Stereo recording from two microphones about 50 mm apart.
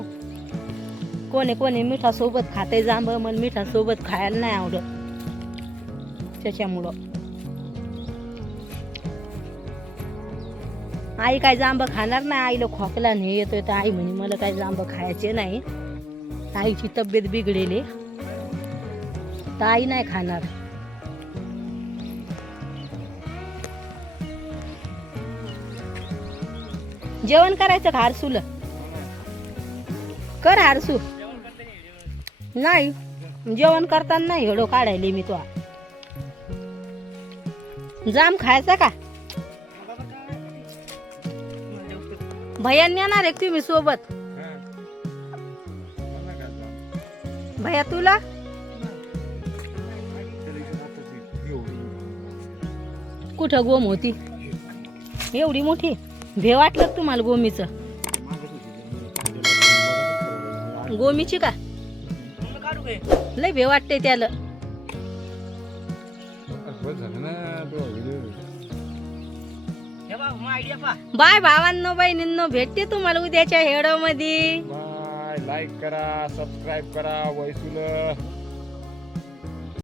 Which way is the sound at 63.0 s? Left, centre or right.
Centre.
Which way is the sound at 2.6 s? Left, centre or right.
Right.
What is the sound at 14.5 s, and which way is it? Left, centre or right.
Speech, right.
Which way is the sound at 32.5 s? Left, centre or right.
Right.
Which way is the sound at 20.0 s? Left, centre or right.
Right.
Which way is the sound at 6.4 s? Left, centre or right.
Right.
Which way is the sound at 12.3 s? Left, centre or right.
Right.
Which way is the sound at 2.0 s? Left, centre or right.
Right.